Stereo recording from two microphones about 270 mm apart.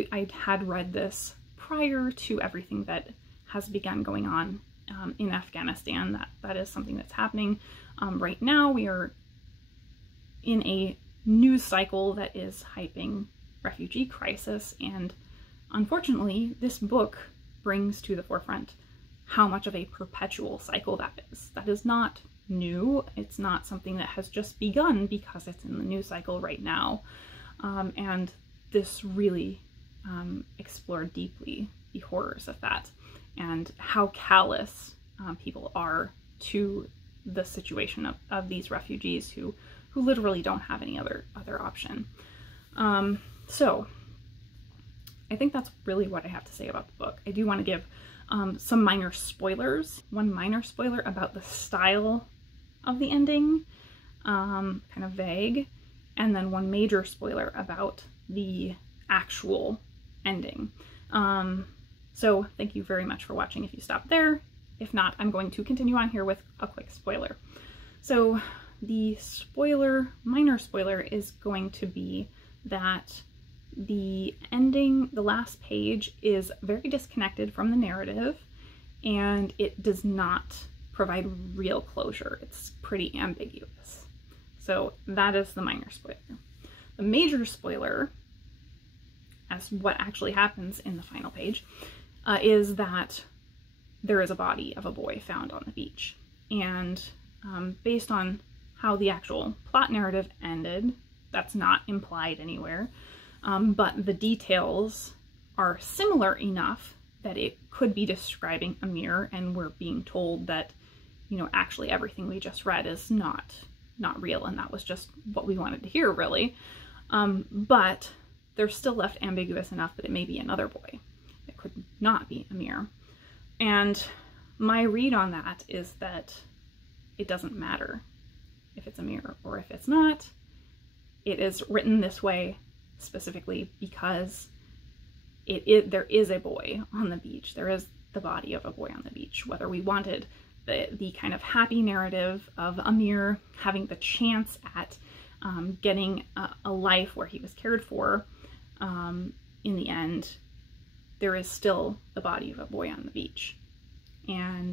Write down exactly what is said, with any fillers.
I had read this prior to everything that has begun going on um, in Afghanistan. That, that is something that's happening um, right now. We are in a news cycle that is hyping refugee crisis, and unfortunately this book brings to the forefront how much of a perpetual cycle that is. That is not new. It's not something that has just begun because it's in the news cycle right now. Um, and this really um, explored deeply the horrors of that and how callous um, people are to the situation of, of these refugees who, who literally don't have any other, other option. Um, so I think that's really what I have to say about the book. I do want to give um, some minor spoilers. One minor spoiler about the style of the ending, um, kind of vague, and then one major spoiler about the actual ending. Um, so thank you very much for watching if you stopped there. If not, I'm going to continue on here with a quick spoiler. So the spoiler, minor spoiler, is going to be that the ending, the last page, is very disconnected from the narrative, and it does not provide real closure. It's pretty ambiguous. So that is the minor spoiler. The major spoiler, as what actually happens in the final page, uh, is that there is a body of a boy found on the beach. And um, based on how the actual plot narrative ended, that's not implied anywhere, um, but the details are similar enough that it could be describing Amir, and we're being told that, you know, actually everything we just read is not not real, and that was just what we wanted to hear, really. Um, but they're still left ambiguous enough that it may be another boy. It could not be Amir. And my read on that is that it doesn't matter if it's Amir or if it's not. It is written this way specifically because it, it there is a boy on the beach. There is the body of a boy on the beach. Whether we wanted the, the kind of happy narrative of Amir having the chance at um, getting a, a life where he was cared for, um, in the end, there is still the body of a boy on the beach. And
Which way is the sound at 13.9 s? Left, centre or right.
Centre.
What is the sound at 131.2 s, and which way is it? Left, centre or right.
Speech, centre.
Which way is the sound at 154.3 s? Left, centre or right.
Centre.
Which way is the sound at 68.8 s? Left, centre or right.
Left.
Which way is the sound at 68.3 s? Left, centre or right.
Centre.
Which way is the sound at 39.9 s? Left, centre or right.
Centre.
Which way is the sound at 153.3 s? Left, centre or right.
Left.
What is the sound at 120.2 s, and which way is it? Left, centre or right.
Speech, left.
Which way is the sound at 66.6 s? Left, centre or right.
Centre.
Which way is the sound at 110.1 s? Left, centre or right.
Left.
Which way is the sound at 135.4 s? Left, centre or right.
Centre.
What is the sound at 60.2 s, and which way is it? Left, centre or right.
Speech, centre.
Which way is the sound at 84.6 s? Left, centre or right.
Centre.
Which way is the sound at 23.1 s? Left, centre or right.
Centre.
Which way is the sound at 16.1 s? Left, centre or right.
Centre.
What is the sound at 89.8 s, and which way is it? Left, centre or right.
Speech, centre.